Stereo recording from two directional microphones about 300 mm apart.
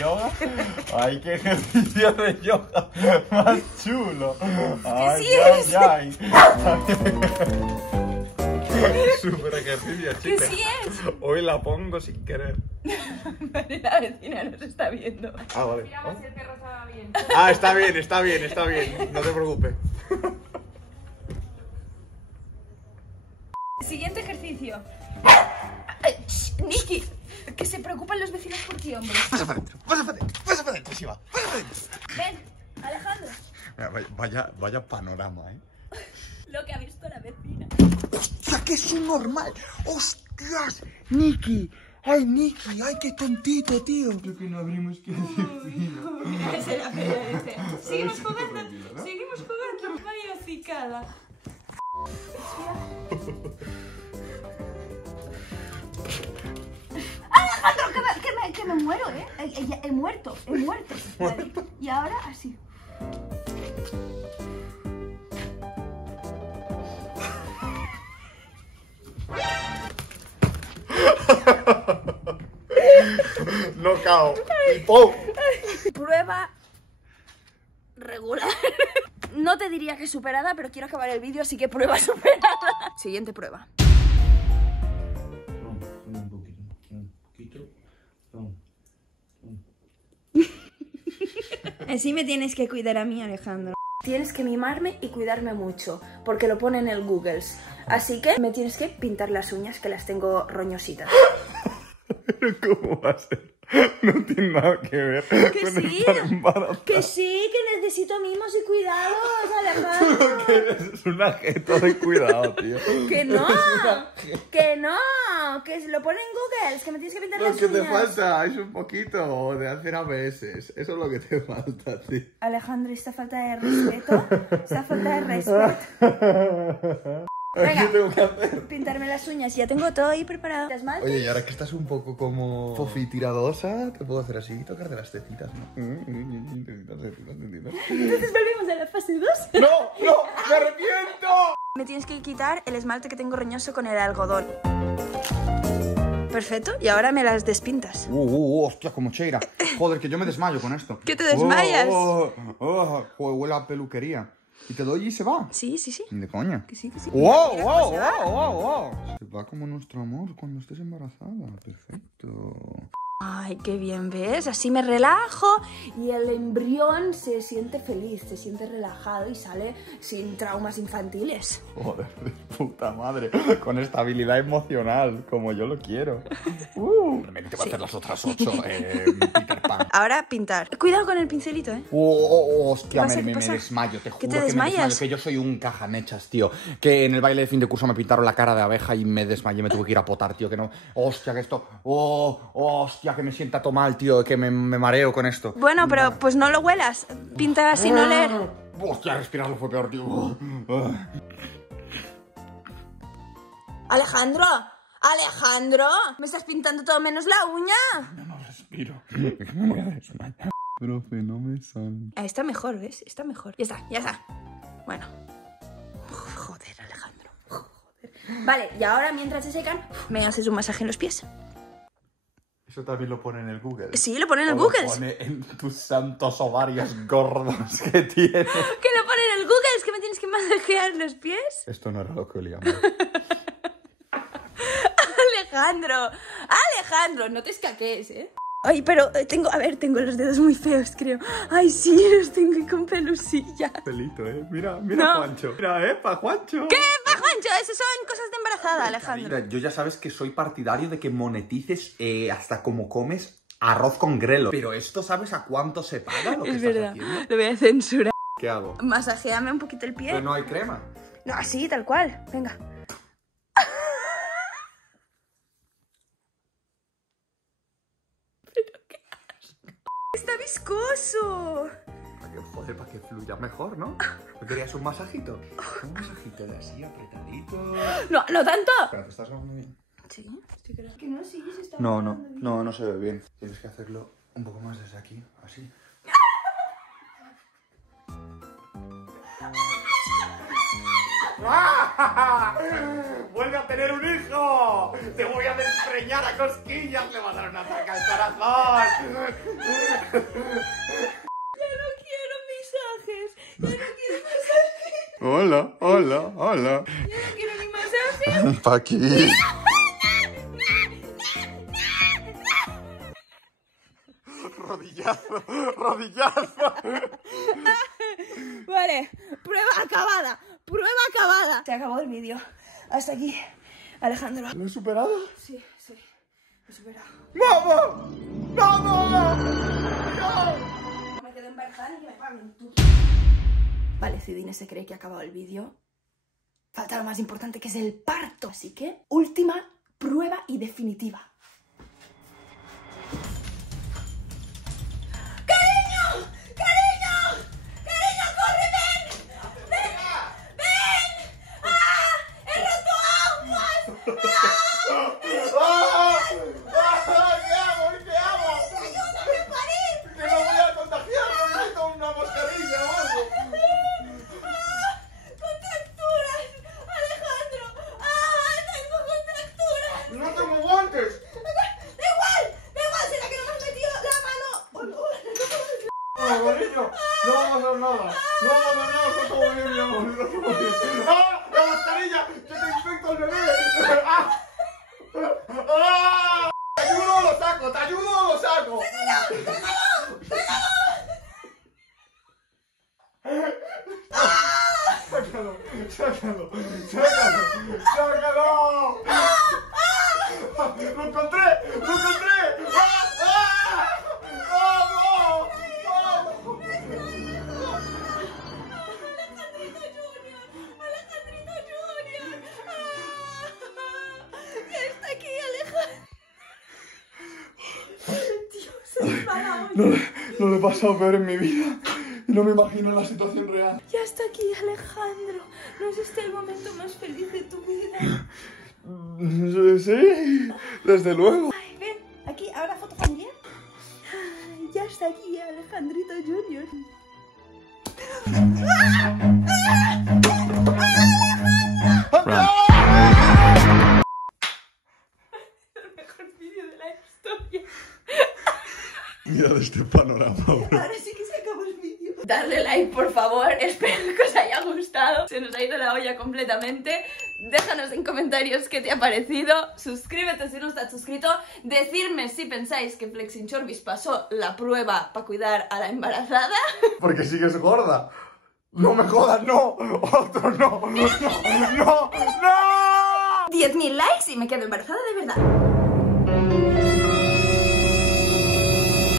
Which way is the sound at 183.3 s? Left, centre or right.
Centre.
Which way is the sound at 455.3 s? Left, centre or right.
Centre.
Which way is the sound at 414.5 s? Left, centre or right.
Centre.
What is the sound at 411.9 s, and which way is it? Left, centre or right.
Whimper, centre.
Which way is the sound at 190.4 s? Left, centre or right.
Centre.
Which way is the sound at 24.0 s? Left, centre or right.
Centre.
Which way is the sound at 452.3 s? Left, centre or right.
Centre.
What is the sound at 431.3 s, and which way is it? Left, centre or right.
Music, centre.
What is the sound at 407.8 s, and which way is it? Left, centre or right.
Music, centre.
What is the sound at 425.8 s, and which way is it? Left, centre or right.
Speech, centre.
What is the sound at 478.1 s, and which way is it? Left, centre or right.
Scary music, centre.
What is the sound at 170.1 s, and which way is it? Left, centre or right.
Speech, centre.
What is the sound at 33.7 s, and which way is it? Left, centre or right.
A man's voice, centre.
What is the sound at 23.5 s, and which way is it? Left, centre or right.
Beep, centre.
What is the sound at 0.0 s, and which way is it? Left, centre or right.
Speech, centre.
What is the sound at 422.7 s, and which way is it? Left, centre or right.
A man's voice, right.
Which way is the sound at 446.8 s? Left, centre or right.
Centre.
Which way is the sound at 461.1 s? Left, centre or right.
Centre.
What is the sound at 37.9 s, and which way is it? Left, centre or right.
Speech, centre.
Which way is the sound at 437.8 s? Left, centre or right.
Centre.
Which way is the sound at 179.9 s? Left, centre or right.
Centre.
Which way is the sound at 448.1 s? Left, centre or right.
Centre.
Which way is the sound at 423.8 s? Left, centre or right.
Centre.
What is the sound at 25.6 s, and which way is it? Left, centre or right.
Speech, centre.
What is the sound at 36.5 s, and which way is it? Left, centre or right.
Speech, centre.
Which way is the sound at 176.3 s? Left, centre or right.
Centre.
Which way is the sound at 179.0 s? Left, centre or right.
Centre.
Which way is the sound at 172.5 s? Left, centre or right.
Centre.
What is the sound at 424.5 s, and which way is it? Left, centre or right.
Speech, centre.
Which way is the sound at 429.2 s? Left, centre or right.
Centre.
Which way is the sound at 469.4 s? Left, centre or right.
Centre.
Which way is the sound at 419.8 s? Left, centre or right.
Centre.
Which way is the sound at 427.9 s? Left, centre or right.
Centre.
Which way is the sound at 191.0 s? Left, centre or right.
Centre.